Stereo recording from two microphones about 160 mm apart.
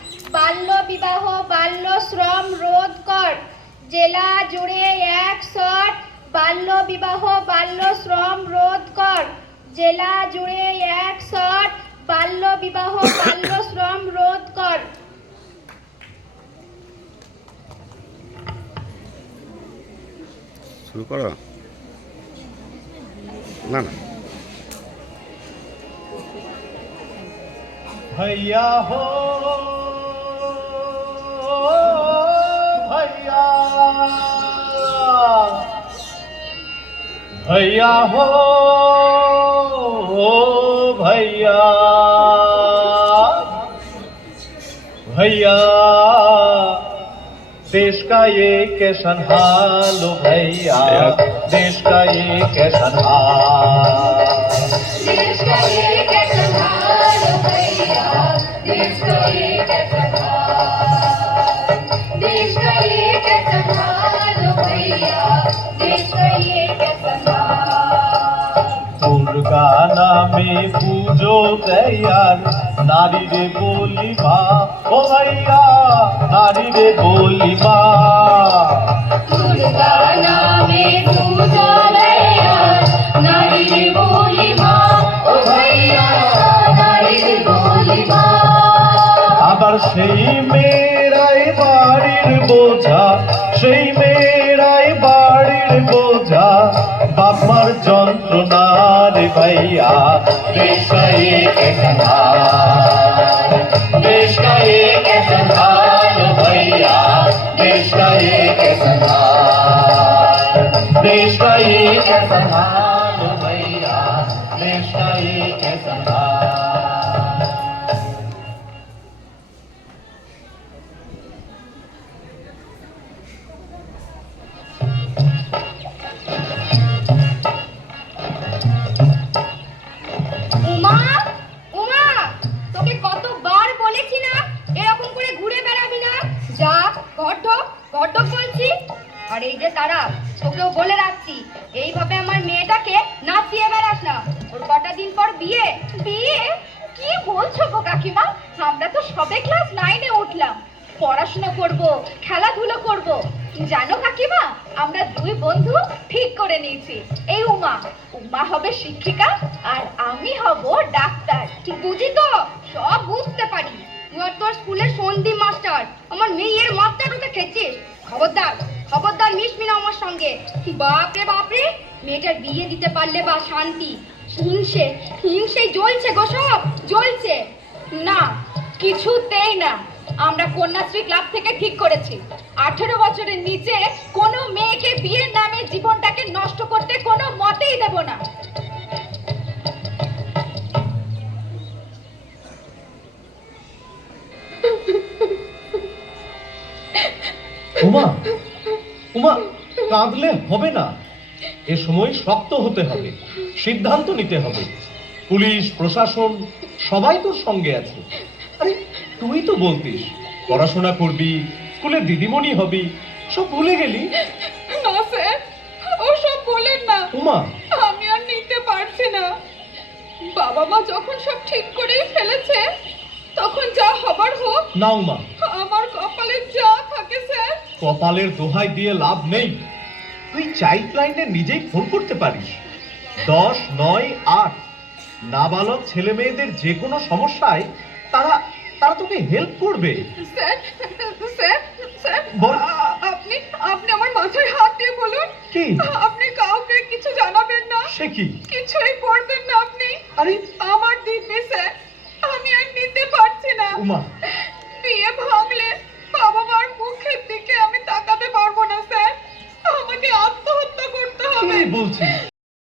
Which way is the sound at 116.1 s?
15° right (ahead or behind).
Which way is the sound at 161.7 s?
10° right (ahead or behind).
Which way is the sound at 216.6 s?
10° right (ahead or behind).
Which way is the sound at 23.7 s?
25° right (ahead or behind).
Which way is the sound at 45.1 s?
5° right (ahead or behind).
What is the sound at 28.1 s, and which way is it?
Music, 15° right (ahead or behind).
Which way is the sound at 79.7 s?
15° right (ahead or behind).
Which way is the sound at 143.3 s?
10° right (ahead or behind).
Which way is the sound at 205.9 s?
10° right (ahead or behind).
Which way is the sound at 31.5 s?
15° right (ahead or behind).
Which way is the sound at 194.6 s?
10° right (ahead or behind).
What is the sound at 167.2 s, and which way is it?
A woman's voice, 5° right (ahead or behind).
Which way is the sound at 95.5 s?
15° right (ahead or behind).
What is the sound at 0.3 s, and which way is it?
A woman's voice, 20° right (ahead or behind).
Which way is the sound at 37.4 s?
5° right (ahead or behind).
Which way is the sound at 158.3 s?
5° right (ahead or behind).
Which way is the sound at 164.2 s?
5° right (ahead or behind).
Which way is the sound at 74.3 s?
15° right (ahead or behind).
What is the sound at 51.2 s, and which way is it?
Music, 20° right (ahead or behind).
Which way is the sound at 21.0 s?
20° right (ahead or behind).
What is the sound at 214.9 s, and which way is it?
Music, 10° right (ahead or behind).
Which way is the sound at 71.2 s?
15° right (ahead or behind).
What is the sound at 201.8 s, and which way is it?
Speech, 10° right (ahead or behind).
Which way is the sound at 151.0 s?
10° right (ahead or behind).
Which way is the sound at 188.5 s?
10° right (ahead or behind).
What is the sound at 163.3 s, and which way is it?
Music, 5° right (ahead or behind).